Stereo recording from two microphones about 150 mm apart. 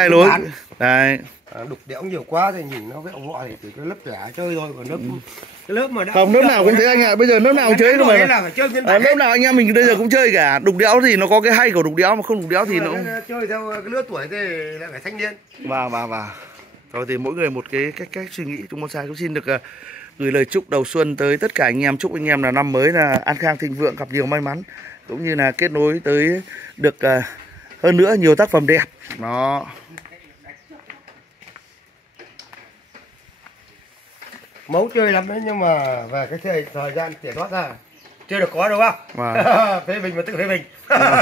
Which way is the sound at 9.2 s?
30° right (ahead or behind).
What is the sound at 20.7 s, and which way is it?
Speech, 5° right (ahead or behind).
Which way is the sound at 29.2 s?
5° right (ahead or behind).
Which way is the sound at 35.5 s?
60° left (ahead or behind).